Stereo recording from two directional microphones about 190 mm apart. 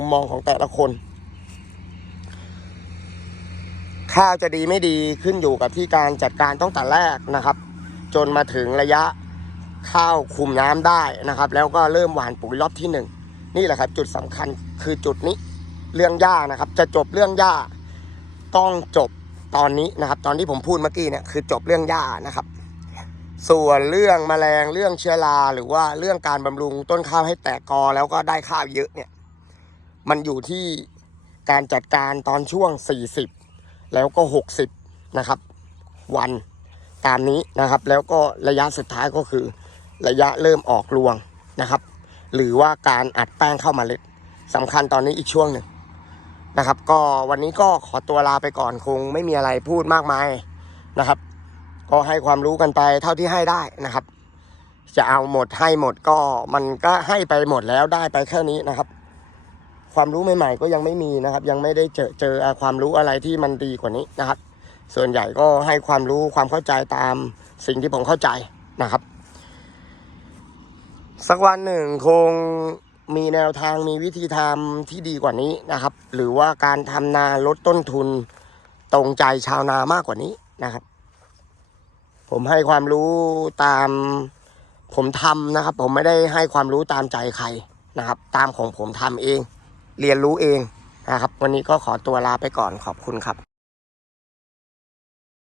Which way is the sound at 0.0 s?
35° left (ahead or behind).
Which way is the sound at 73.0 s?
30° left (ahead or behind).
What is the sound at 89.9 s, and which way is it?
A man's voice, 5° left (ahead or behind).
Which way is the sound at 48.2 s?
20° left (ahead or behind).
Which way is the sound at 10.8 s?
25° left (ahead or behind).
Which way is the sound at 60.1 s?
40° left (ahead or behind).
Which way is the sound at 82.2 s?
35° left (ahead or behind).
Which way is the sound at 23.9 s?
15° left (ahead or behind).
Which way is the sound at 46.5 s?
15° left (ahead or behind).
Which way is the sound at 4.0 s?
15° left (ahead or behind).